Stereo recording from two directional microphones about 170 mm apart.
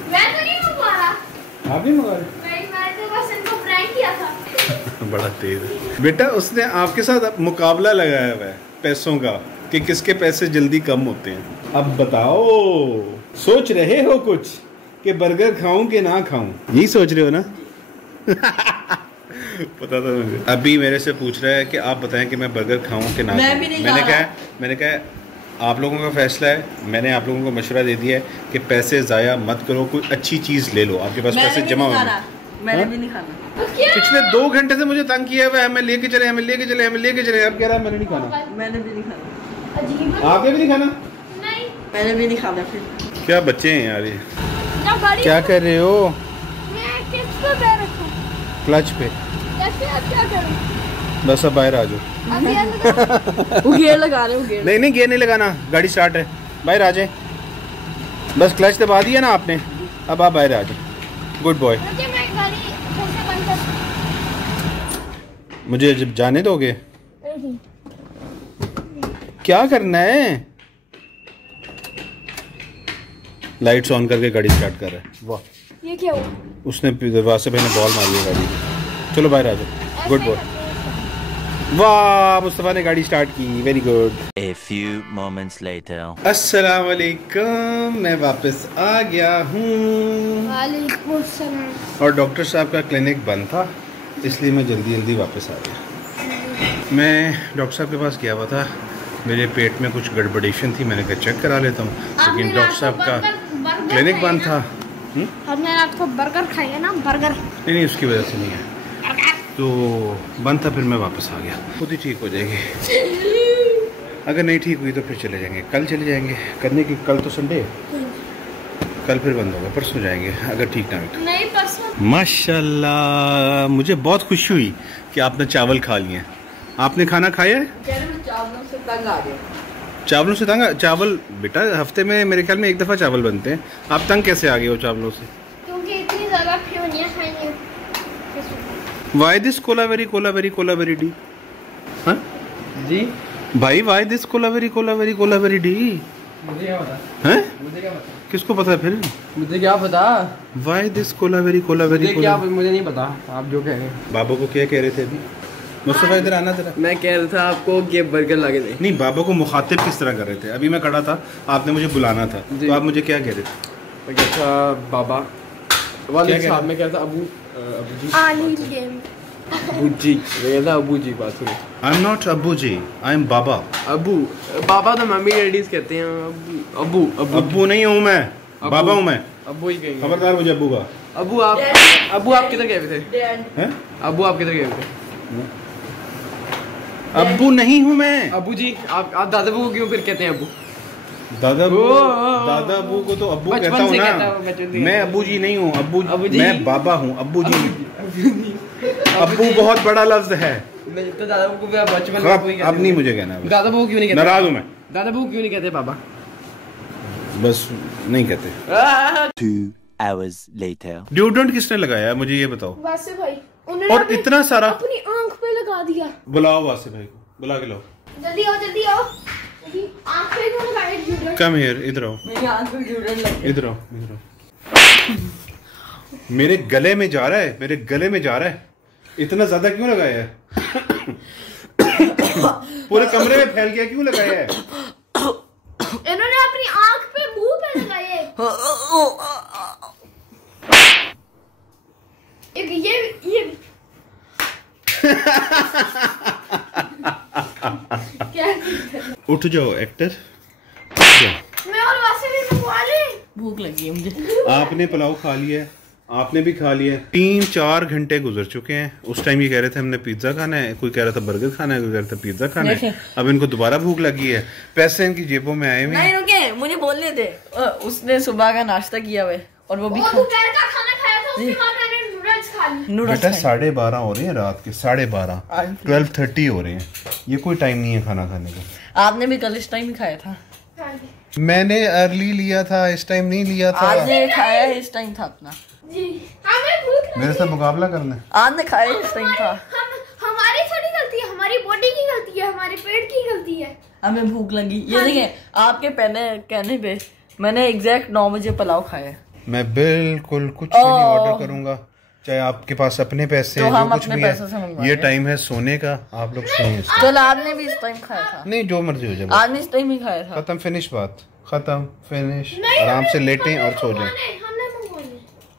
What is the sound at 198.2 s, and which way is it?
A woman's voice, 80° right.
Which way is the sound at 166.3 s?
40° left (ahead or behind).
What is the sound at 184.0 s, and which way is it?
A man's voice, 20° right (ahead or behind).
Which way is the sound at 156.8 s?
20° right (ahead or behind).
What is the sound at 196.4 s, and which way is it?
Speech, 15° right (ahead or behind).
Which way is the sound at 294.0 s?
50° left (ahead or behind).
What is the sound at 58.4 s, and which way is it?
Speech, 10° right (ahead or behind).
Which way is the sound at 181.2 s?
15° right (ahead or behind).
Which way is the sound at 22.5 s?
Centre (ahead or behind).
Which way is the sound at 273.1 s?
5° right (ahead or behind).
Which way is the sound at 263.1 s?
5° right (ahead or behind).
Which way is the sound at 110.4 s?
10° right (ahead or behind).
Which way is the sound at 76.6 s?
10° right (ahead or behind).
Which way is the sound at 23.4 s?
60° right (ahead or behind).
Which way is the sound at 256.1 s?
70° left (ahead or behind).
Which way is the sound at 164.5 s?
10° right (ahead or behind).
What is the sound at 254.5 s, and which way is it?
Speech, 50° left (ahead or behind).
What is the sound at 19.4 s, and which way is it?
A man's voice, 5° right (ahead or behind).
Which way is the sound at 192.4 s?
20° left (ahead or behind).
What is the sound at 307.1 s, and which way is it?
Speech, 25° right (ahead or behind).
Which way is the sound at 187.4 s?
25° right (ahead or behind).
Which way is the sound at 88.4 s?
45° left (ahead or behind).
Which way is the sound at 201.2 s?
80° right.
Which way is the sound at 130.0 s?
Centre (ahead or behind).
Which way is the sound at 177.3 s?
10° right (ahead or behind).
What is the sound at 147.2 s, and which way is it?
A man's voice, 10° right (ahead or behind).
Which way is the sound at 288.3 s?
15° right (ahead or behind).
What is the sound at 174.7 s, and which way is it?
Speech, 20° right (ahead or behind).